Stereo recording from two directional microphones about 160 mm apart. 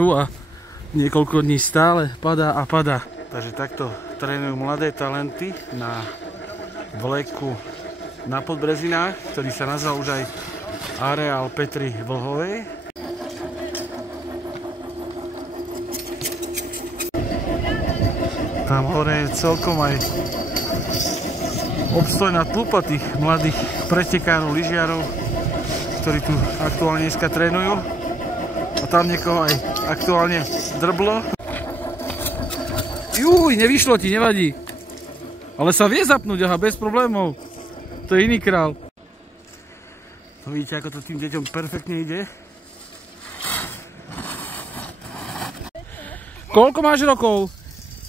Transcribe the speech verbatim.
A niekoľko dní stále padá a padá. Takže takto trénujú mladé talenty na vleku na Podbrezinách, ktorý sa nazval už aj areál Petry Vlhovej. Tam hore je celkom aj obstojná tlupa tých mladých pretekárov, lyžiarov, ktorí tu aktuálne dneska trénujú. A tam niekoho aj aktuálne drblo. Juj, nevyšlo ti, nevadí. Ale sa vie zapnúť, aha, bez problémov. To je iný král. No vidíte, ako to tým deťom perfektne ide. Koľko máš rokov?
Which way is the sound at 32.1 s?
10° left (ahead or behind).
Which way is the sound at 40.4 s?
15° left (ahead or behind).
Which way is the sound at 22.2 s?
15° left (ahead or behind).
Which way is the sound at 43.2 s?
10° left (ahead or behind).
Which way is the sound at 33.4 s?
15° left (ahead or behind).